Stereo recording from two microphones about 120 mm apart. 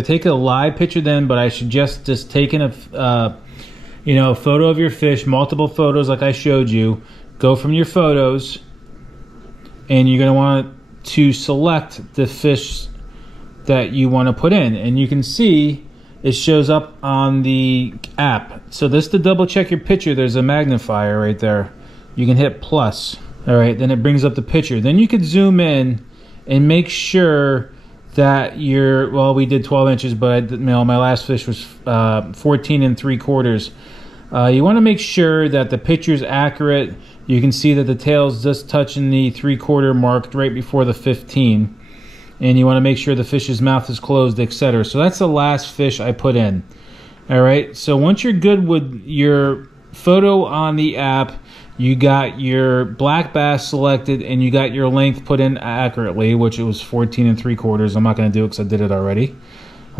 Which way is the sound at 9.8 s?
Centre (ahead or behind).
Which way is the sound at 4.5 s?
50° right (ahead or behind).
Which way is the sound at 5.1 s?
Centre (ahead or behind).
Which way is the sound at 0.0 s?
Centre (ahead or behind).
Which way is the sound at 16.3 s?
Centre (ahead or behind).